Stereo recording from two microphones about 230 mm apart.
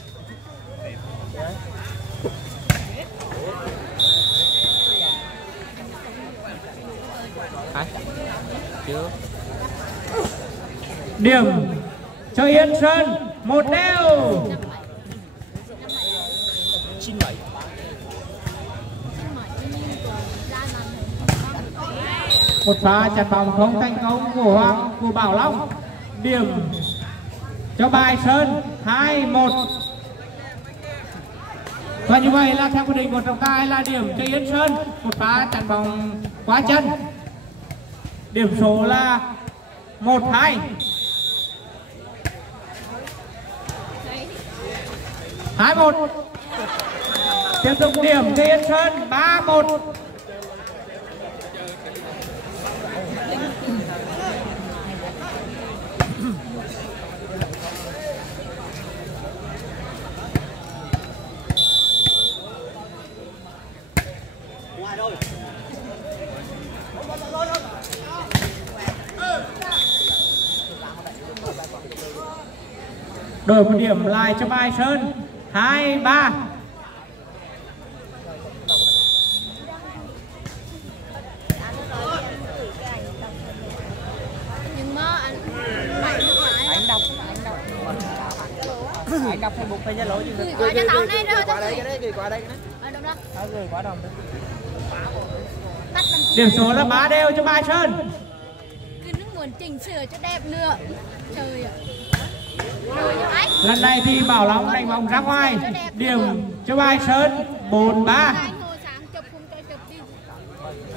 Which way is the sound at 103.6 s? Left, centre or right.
Centre.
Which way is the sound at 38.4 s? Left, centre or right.
Centre.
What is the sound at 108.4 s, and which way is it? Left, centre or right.
Hubbub, right.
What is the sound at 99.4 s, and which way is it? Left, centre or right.
Speech, right.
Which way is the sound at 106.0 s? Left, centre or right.
Centre.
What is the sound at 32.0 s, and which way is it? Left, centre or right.
A man's voice, right.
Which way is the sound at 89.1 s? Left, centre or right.
Centre.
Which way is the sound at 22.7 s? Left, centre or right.
Centre.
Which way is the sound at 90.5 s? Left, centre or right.
Right.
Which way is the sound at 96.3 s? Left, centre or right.
Centre.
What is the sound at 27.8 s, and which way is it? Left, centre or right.
A man's voice, centre.